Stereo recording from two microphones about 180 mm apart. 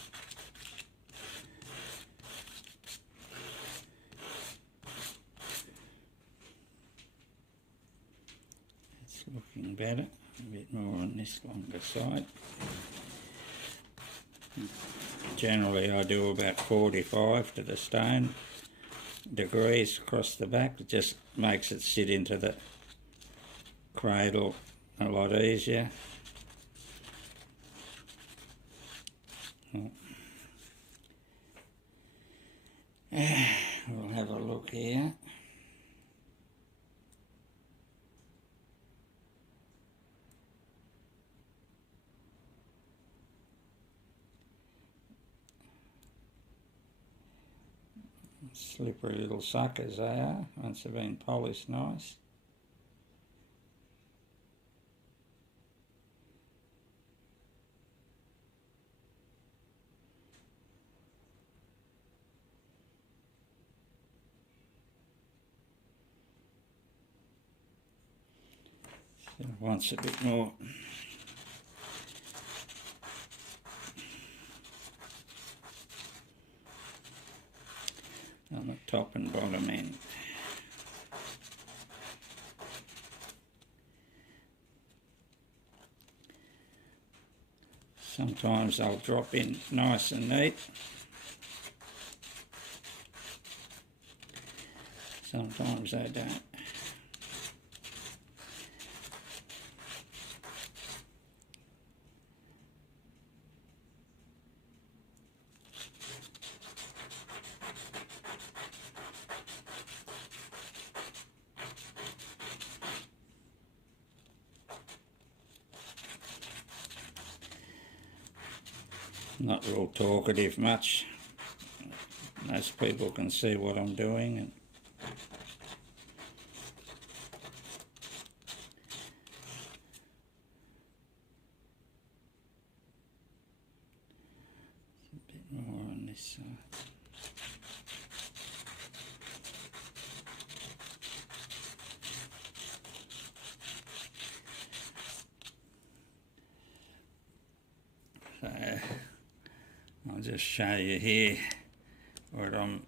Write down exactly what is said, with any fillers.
It's looking better, a bit more on this longer side. Generally I do about forty-five to the stone degrees across the back. It just makes it sit into the cradle a lot easier. We'll have a look here. Slippery little suckers they are, once they've been polished nice. So it wants a bit more on the top and bottom end. Sometimes they'll drop in nice and neat. Sometimes they don't. Not real talkative much. Most people can see what I'm doing. And a bit more on this side. So I'll just show you here what I'm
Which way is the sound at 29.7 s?
45° right (ahead or behind).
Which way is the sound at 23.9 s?
45° right (ahead or behind).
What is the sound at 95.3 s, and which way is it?
Speech, 45° right (ahead or behind).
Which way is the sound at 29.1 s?
45° right (ahead or behind).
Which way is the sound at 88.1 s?
45° right (ahead or behind).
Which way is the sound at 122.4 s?
45° right (ahead or behind).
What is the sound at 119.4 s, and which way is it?
Speech, 45° right (ahead or behind).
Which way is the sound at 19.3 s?
45° right (ahead or behind).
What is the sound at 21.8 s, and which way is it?
Speech, 45° right (ahead or behind).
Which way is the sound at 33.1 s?
40° right (ahead or behind).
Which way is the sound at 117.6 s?
45° right (ahead or behind).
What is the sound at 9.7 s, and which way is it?
Speech, 45° right (ahead or behind).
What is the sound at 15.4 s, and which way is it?
Speech, 45° right (ahead or behind).